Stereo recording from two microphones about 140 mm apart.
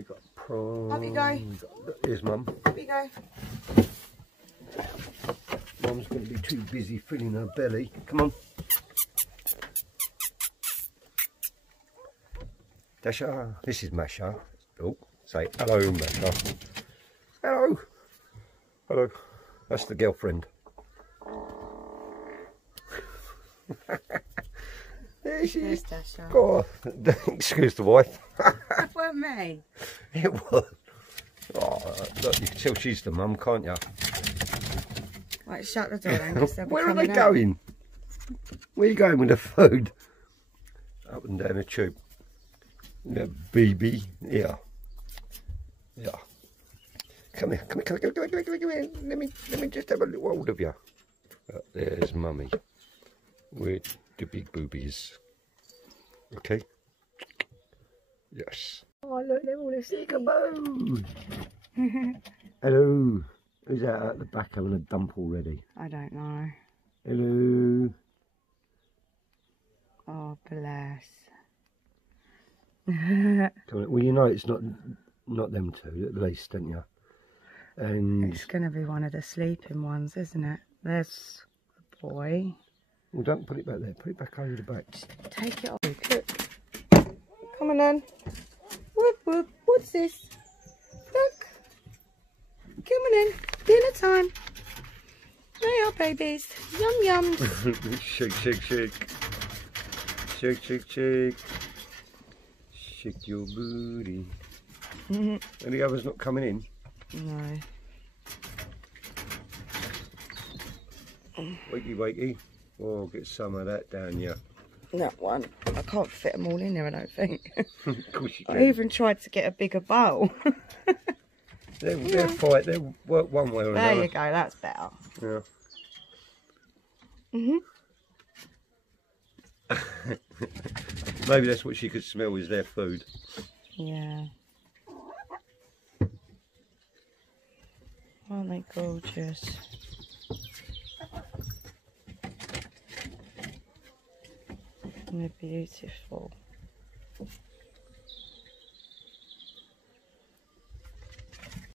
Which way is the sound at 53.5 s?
5° left (ahead or behind).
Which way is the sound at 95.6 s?
10° left (ahead or behind).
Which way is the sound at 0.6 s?
10° left (ahead or behind).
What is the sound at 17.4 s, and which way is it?
Dog, 10° left (ahead or behind).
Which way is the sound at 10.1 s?
Centre (ahead or behind).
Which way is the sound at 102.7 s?
15° left (ahead or behind).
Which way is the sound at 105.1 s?
5° left (ahead or behind).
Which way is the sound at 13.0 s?
Centre (ahead or behind).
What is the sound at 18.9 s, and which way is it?
Speech, 15° left (ahead or behind).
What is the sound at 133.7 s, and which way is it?
Speech, 15° right (ahead or behind).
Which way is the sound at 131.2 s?
20° left (ahead or behind).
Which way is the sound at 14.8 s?
10° left (ahead or behind).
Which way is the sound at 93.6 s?
15° left (ahead or behind).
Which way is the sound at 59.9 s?
25° left (ahead or behind).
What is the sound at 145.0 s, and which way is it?
Speech, 10° right (ahead or behind).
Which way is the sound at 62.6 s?
30° left (ahead or behind).